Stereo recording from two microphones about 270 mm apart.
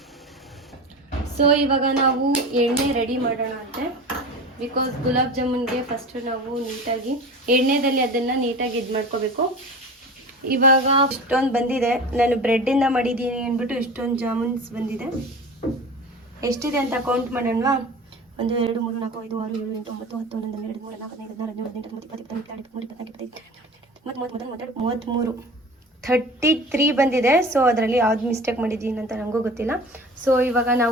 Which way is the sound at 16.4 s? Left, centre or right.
Centre.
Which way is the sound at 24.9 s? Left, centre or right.
Centre.